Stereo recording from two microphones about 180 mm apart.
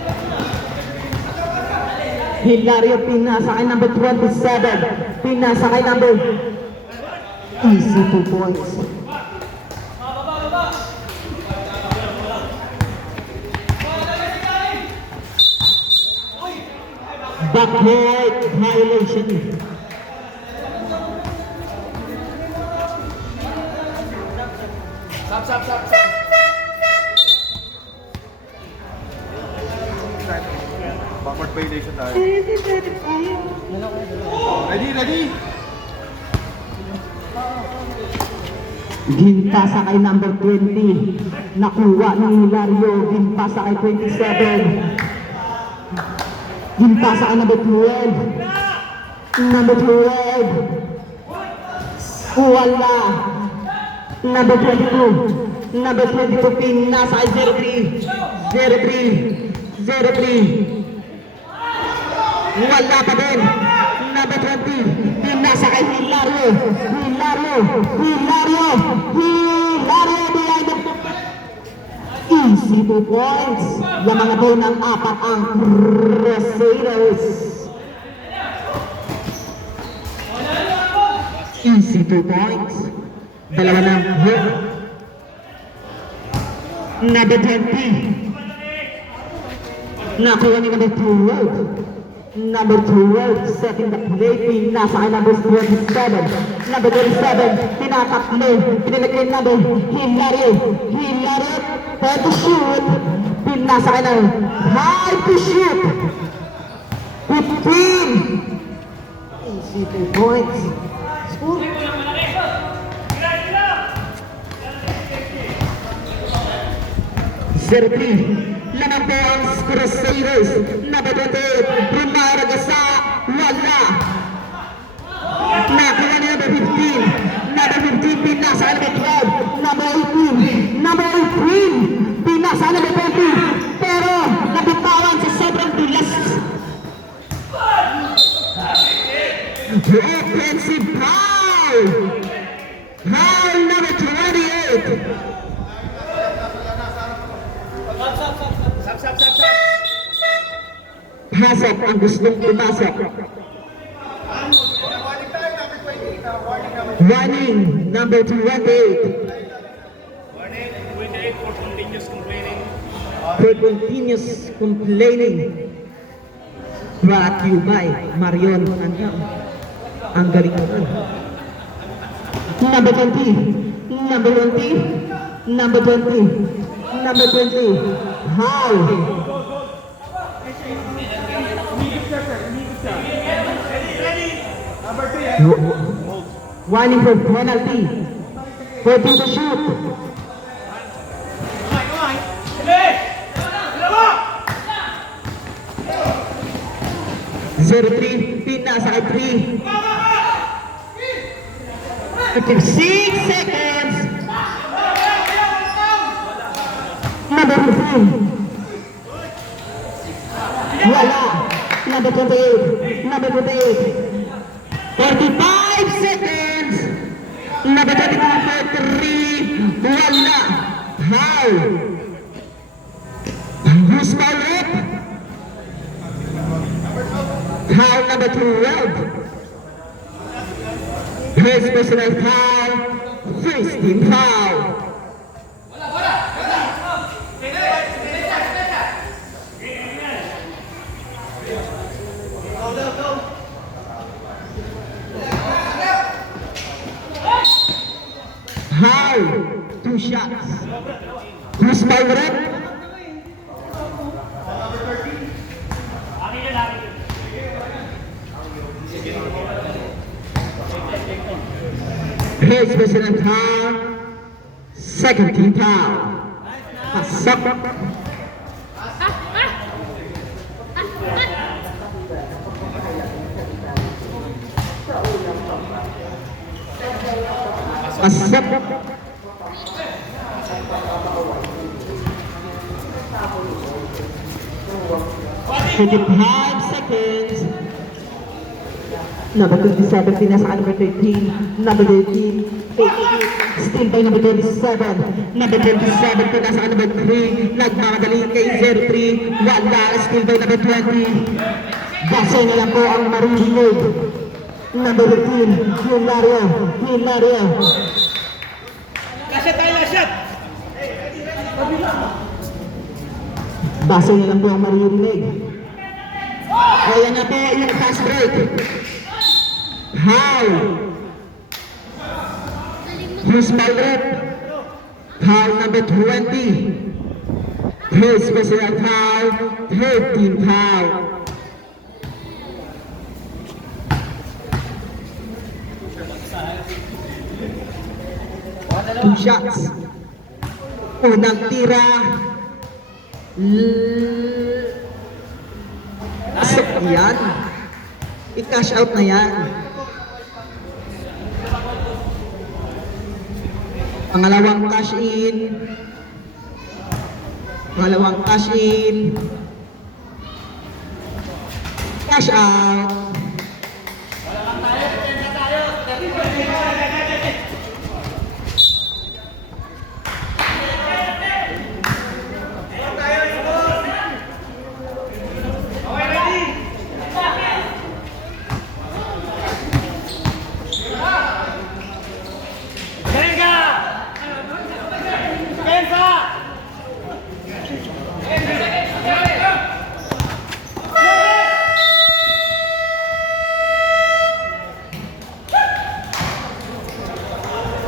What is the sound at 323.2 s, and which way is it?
A man's voice, 65° right (ahead or behind).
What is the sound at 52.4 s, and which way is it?
Speech, 25° left (ahead or behind).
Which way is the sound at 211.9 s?
20° left (ahead or behind).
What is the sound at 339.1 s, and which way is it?
A man's voice, 65° right (ahead or behind).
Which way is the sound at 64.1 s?
65° right (ahead or behind).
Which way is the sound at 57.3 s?
40° right (ahead or behind).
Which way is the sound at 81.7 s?
60° right (ahead or behind).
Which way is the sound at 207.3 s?
Centre (ahead or behind).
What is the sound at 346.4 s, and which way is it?
Chatter, 65° right (ahead or behind).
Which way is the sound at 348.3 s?
65° right (ahead or behind).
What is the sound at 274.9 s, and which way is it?
Basketball bounce, 90° left.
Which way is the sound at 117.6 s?
55° right (ahead or behind).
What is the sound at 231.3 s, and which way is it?
A man's voice, 70° right (ahead or behind).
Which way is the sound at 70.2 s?
20° left (ahead or behind).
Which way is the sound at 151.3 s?
70° right (ahead or behind).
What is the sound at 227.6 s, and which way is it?
A man's voice, 70° right (ahead or behind).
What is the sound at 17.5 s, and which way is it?
Speech, 35° right (ahead or behind).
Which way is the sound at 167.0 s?
65° right (ahead or behind).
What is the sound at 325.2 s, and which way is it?
A man's voice, 65° right (ahead or behind).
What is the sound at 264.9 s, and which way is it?
A man's voice, 70° right (ahead or behind).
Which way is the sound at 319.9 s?
65° right (ahead or behind).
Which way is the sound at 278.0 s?
70° right (ahead or behind).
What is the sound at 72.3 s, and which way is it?
Speech, 20° left (ahead or behind).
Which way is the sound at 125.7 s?
65° right (ahead or behind).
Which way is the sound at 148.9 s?
50° right (ahead or behind).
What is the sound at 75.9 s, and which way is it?
A man's voice, 5° left (ahead or behind).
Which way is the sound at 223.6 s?
70° right (ahead or behind).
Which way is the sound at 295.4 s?
45° right (ahead or behind).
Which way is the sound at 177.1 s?
15° left (ahead or behind).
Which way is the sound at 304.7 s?
20° left (ahead or behind).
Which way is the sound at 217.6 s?
65° right (ahead or behind).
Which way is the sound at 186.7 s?
10° right (ahead or behind).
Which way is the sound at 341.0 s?
65° right (ahead or behind).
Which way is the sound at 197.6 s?
70° right (ahead or behind).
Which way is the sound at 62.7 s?
65° right (ahead or behind).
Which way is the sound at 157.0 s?
70° right (ahead or behind).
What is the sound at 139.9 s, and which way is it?
Music, 65° right (ahead or behind).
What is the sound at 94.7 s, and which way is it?
A woman's voice, 5° left (ahead or behind).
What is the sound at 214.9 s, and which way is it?
Music, 35° right (ahead or behind).